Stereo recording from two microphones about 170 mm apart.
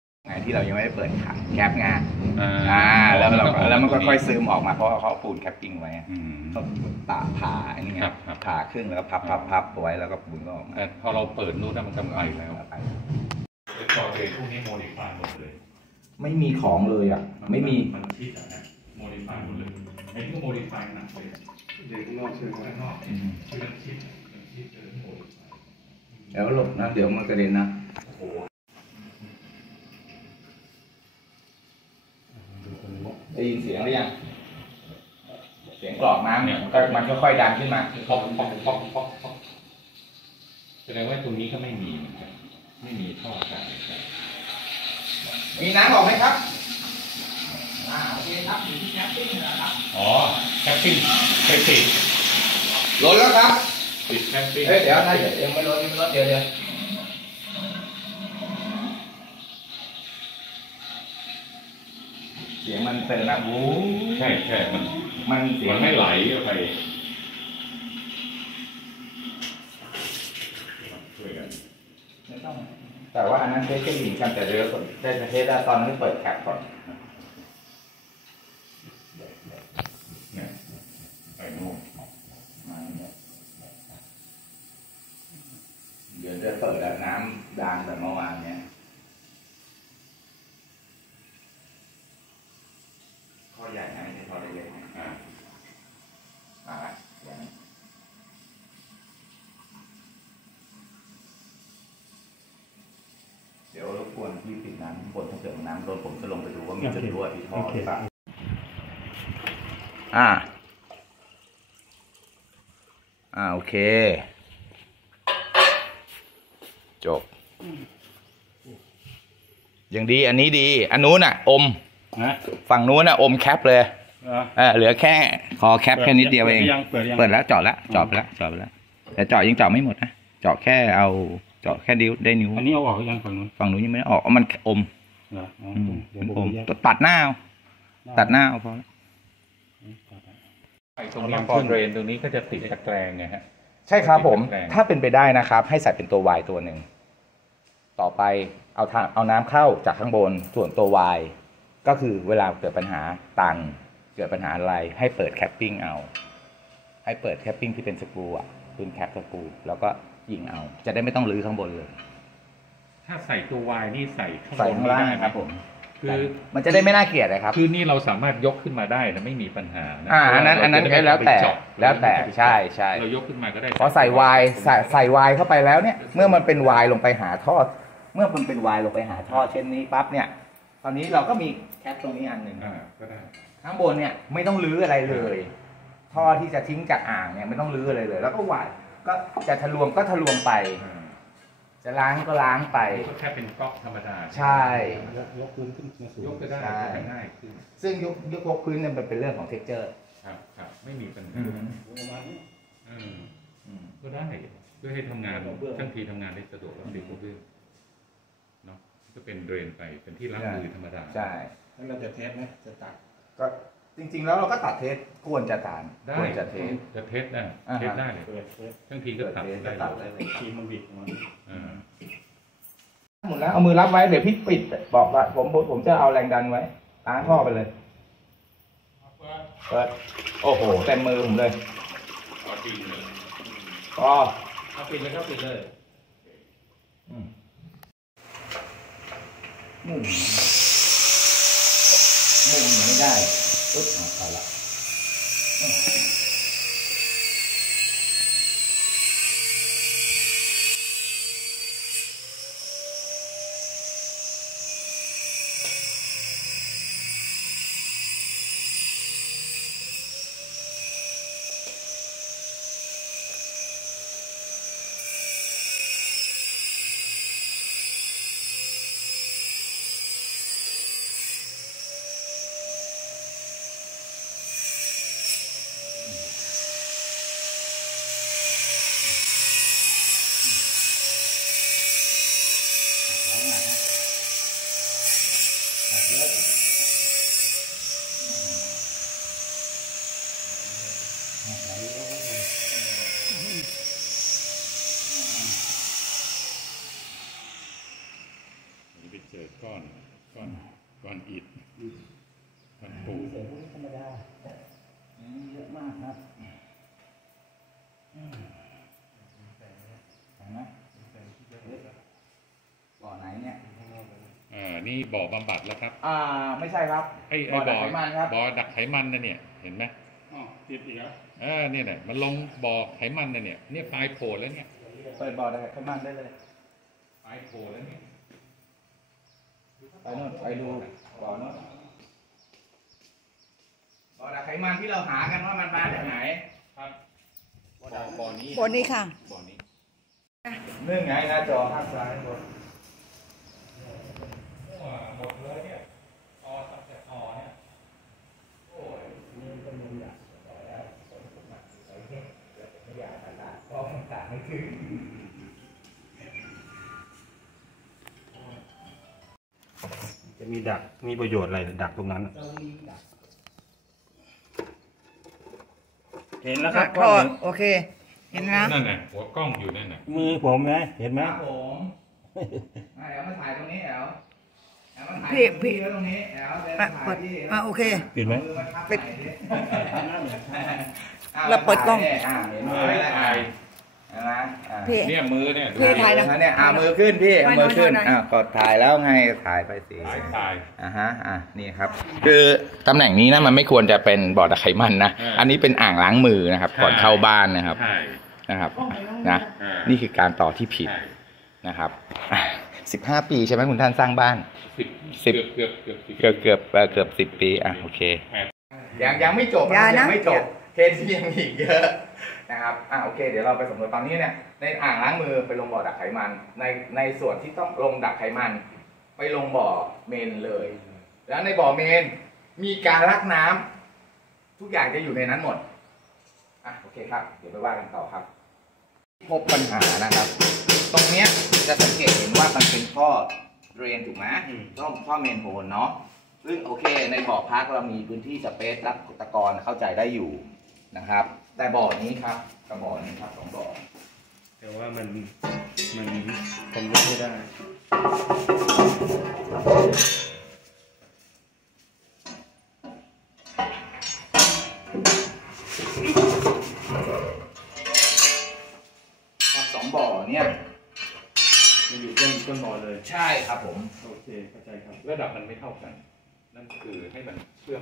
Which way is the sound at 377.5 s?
Centre (ahead or behind).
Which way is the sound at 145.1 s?
5° right (ahead or behind).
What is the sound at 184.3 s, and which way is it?
Speech, 5° right (ahead or behind).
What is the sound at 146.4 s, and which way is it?
Speech, 5° left (ahead or behind).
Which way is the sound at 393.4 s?
25° right (ahead or behind).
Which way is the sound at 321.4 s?
60° left (ahead or behind).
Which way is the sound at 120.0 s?
15° right (ahead or behind).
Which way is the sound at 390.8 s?
5° right (ahead or behind).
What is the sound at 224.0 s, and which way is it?
A man's voice, 5° left (ahead or behind).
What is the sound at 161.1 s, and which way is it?
Speech, centre (ahead or behind).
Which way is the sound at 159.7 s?
10° right (ahead or behind).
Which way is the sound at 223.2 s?
5° right (ahead or behind).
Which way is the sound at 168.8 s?
20° right (ahead or behind).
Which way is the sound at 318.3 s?
60° left (ahead or behind).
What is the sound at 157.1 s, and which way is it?
Speech, centre (ahead or behind).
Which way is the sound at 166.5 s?
Centre (ahead or behind).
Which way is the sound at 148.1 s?
15° left (ahead or behind).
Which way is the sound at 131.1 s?
10° left (ahead or behind).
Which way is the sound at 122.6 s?
40° right (ahead or behind).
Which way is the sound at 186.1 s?
Centre (ahead or behind).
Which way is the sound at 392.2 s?
40° right (ahead or behind).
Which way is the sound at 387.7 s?
80° right.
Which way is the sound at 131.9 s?
5° right (ahead or behind).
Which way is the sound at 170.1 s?
10° left (ahead or behind).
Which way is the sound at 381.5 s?
5° left (ahead or behind).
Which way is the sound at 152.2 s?
10° right (ahead or behind).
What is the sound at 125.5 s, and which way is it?
Speech, 30° right (ahead or behind).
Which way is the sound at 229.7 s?
5° right (ahead or behind).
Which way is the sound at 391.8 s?
5° right (ahead or behind).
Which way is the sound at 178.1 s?
5° right (ahead or behind).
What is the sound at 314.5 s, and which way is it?
Speech, 60° left (ahead or behind).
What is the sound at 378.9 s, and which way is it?
A man's voice, 5° left (ahead or behind).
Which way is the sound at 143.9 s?
15° left (ahead or behind).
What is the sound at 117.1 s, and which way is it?
Speech, 15° right (ahead or behind).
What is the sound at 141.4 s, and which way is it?
A man's voice, 20° right (ahead or behind).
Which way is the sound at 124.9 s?
10° right (ahead or behind).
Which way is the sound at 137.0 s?
15° right (ahead or behind).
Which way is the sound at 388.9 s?
25° right (ahead or behind).